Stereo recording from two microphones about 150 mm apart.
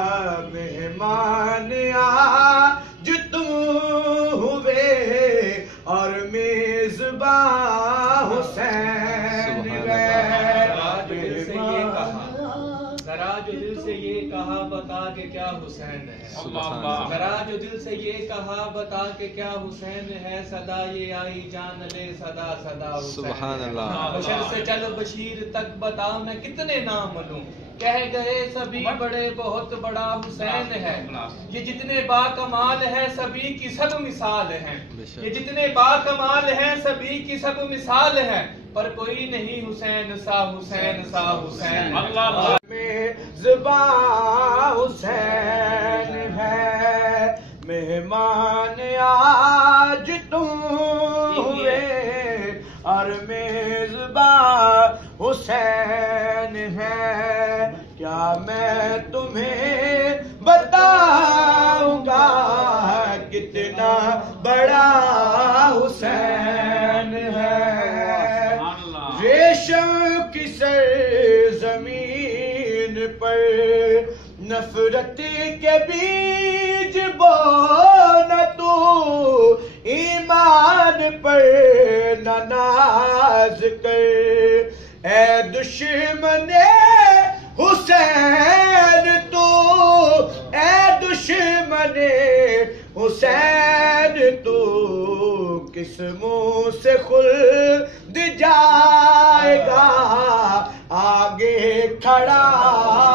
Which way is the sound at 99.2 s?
50° right (ahead or behind).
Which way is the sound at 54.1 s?
15° right (ahead or behind).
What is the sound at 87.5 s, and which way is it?
Music, 65° right (ahead or behind).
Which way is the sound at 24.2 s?
20° right (ahead or behind).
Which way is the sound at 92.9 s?
55° right (ahead or behind).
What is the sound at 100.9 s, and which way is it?
Male singing, 40° right (ahead or behind).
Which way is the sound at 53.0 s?
15° right (ahead or behind).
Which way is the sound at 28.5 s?
20° right (ahead or behind).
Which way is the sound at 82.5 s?
40° right (ahead or behind).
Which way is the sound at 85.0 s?
50° right (ahead or behind).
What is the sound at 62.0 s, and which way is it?
Music, 45° right (ahead or behind).